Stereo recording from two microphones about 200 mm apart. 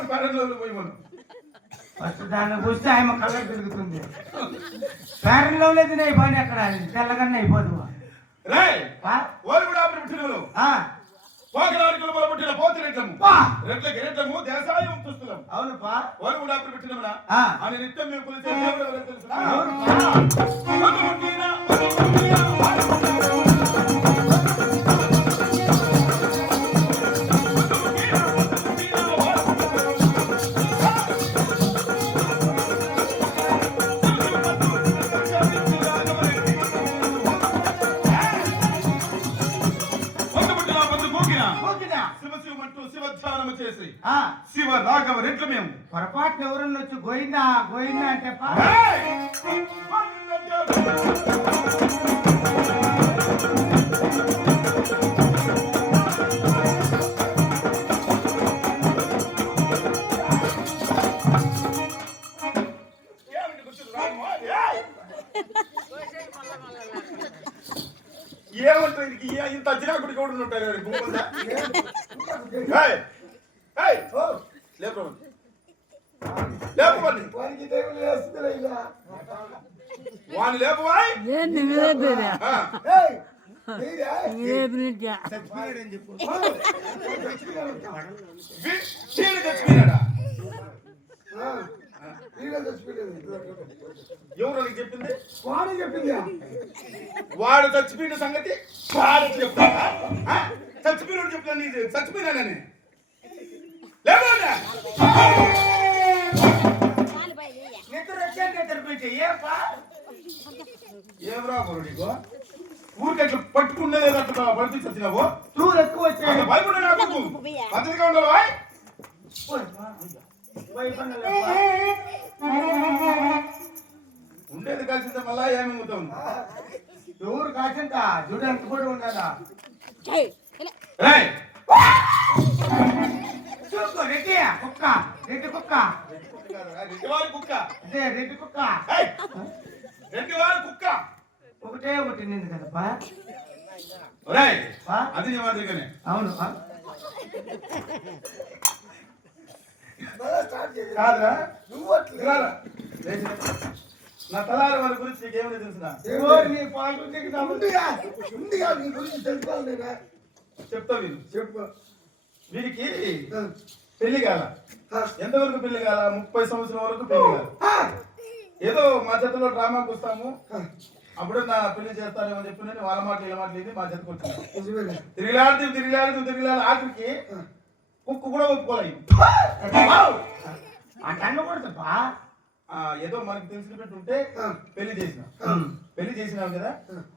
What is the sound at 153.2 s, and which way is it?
Speech, 15° left (ahead or behind).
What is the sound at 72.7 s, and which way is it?
Speech, 10° right (ahead or behind).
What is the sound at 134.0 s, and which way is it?
A man's voice, 10° right (ahead or behind).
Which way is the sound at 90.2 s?
40° left (ahead or behind).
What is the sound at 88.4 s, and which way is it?
A man's voice, 10° right (ahead or behind).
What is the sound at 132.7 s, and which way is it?
A man's voice, 15° right (ahead or behind).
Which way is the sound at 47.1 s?
10° right (ahead or behind).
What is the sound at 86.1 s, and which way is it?
Speech, 30° left (ahead or behind).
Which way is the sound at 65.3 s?
30° left (ahead or behind).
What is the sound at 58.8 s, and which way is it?
Music, 10° left (ahead or behind).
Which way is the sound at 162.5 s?
10° right (ahead or behind).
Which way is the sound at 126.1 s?
15° left (ahead or behind).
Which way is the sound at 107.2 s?
25° left (ahead or behind).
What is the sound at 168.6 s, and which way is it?
A man's voice, 10° right (ahead or behind).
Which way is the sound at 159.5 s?
15° right (ahead or behind).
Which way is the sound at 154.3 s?
10° right (ahead or behind).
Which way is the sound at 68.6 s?
5° right (ahead or behind).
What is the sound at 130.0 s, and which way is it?
Speech, 25° left (ahead or behind).